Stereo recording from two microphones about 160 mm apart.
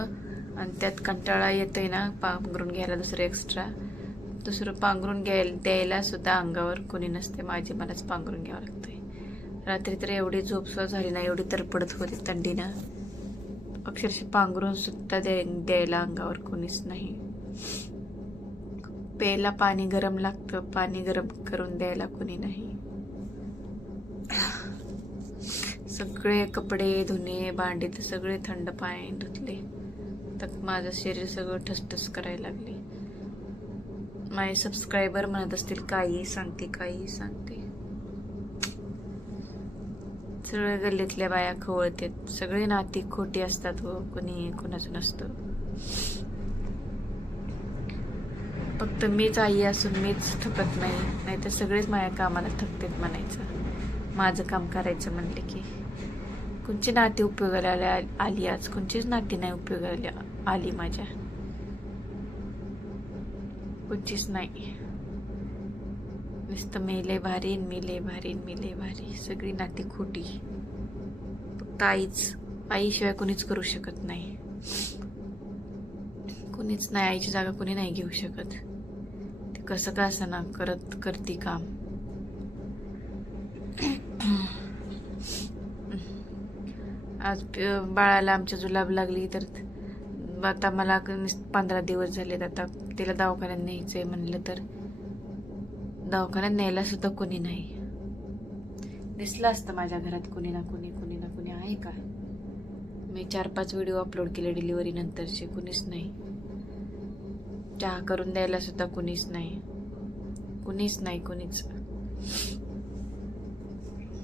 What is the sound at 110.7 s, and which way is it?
A woman's voice, 10° left (ahead or behind).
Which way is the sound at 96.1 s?
10° left (ahead or behind).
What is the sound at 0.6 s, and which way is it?
A woman's voice, 15° left (ahead or behind).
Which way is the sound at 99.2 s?
10° right (ahead or behind).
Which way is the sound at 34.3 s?
10° left (ahead or behind).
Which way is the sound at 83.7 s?
15° left (ahead or behind).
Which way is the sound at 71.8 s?
5° left (ahead or behind).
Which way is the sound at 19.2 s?
15° left (ahead or behind).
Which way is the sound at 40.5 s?
10° left (ahead or behind).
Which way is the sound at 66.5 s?
10° left (ahead or behind).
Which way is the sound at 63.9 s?
10° left (ahead or behind).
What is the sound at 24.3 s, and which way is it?
Cat, 20° left (ahead or behind).